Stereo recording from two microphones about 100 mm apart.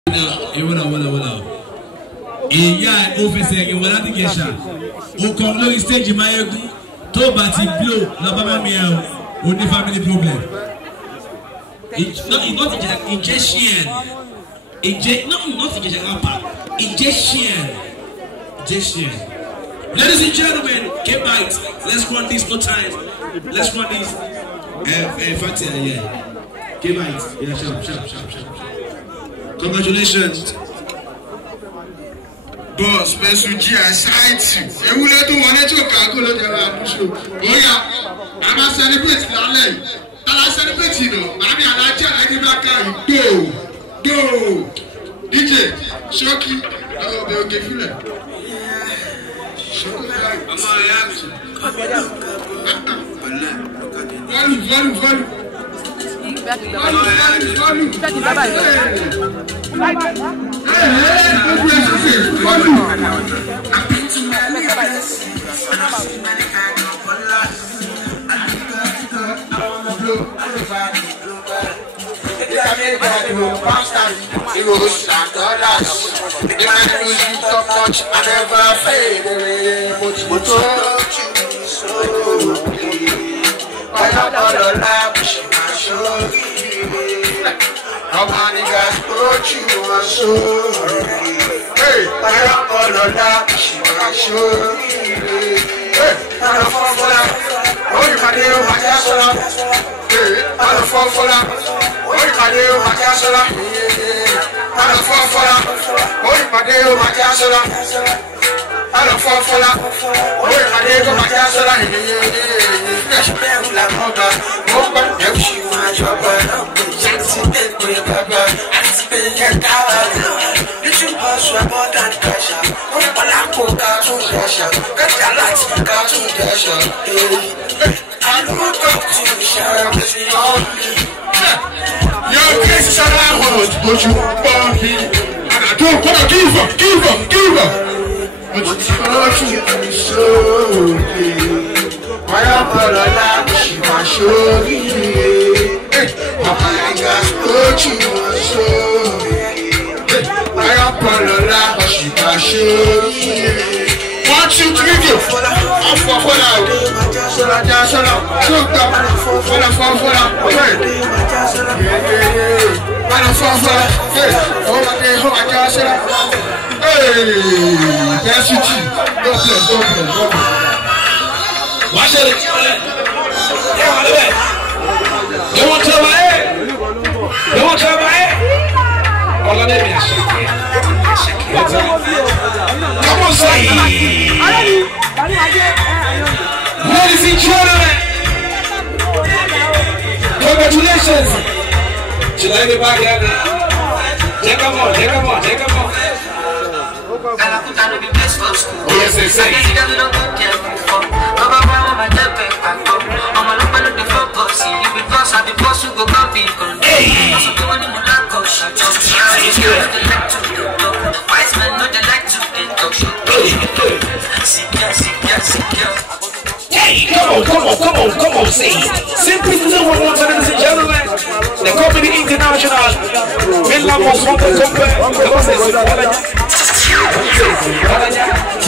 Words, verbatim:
Et voilà, voilà, voilà. Et il y a un officier qui voilà dit que ça. Au Congo, il stage de Maïgu, tout bâti bleu, n'a pas mis on n'est pas mis de problème. Non, il not injection. Injection. Non, not injection. Injection. Injection. Ladies and gentlemen, get right. Let's run this no time. Let's run this. Eh, fact, yeah. Get right. Yeah, sharp, sharp, sharp, sharp. Congratulations. Boss, Messi G, I sight you. And we let you want to calculate the ambition. Oh, yeah. I'm a celebrate Lale. I'm a celebrate, you know. I'm a child. I give back a go. Go. D J, Shoki. I will give you that. I'm a volume, volume, volume. Nobody got what you want, so hey, I am gonna love you, show you. Hey, I'm a fall for that. Oh, you can do my castle. Hey, I'm a fall for that. Oh, you can do my castle. I'm a fall for that. Oh, you can do my castle. I'm a fall for that. Oh, you can do my castle. La moda, moda, eu she want your brother. Sexy big with brother. I spend your dollar. You should pass your more than pressure. Don't pull up for cartoon pressure. Got your lights, cartoon pressure. I don't want to be sure of this only. Your case is around, but you want me. And I don't want to give up, give up, give up. But you want to so I am gonna laugh, she was sure. I just put you on so. I am gonna laugh, she was sure. One, two, three, four. I'm for four now. So I just saw them. So come on, for the four, for the okay. I'm for four. Hey, oh my day, oh I just saw them. Hey, that's it. God bless, God bless, God bless. Watch it. Yeah, what is it? You want to buy it? You want to buy it? All of them are shaking. Come on, say. Ladies and gentlemen, congratulations. Should I be back here? Take them on, take them on, take them on. Oh, yes, yes, yes. Hey, come on, come on, come on, come on, say simply to the one, ladies and gentlemen. The company international, Milan was one company.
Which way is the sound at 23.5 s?
65° left (ahead or behind).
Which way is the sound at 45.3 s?
65° left (ahead or behind).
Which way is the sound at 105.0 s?
35° left (ahead or behind).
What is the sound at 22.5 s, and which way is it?
Speech, 55° left (ahead or behind).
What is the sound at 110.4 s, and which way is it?
Music, 25° left (ahead or behind).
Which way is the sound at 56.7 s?
55° left (ahead or behind).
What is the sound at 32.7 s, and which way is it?
Speech, 25° left (ahead or behind).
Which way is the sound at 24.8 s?
25° left (ahead or behind).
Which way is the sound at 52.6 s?
55° left (ahead or behind).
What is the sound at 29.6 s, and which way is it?
A man's voice, 65° left (ahead or behind).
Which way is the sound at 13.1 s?
35° left (ahead or behind).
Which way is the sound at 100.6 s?
40° left (ahead or behind).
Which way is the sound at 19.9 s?
55° left (ahead or behind).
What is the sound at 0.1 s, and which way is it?
A man's voice, 50° left (ahead or behind).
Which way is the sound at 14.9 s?
20° left (ahead or behind).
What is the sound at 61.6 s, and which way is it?
A man's voice, 45° left (ahead or behind).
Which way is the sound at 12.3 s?
60° left (ahead or behind).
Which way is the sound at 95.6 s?
35° left (ahead or behind).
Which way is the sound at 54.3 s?
60° left (ahead or behind).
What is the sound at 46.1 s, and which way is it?
A man's voice, 50° left (ahead or behind).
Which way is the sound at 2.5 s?
40° left (ahead or behind).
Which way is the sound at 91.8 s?
35° left (ahead or behind).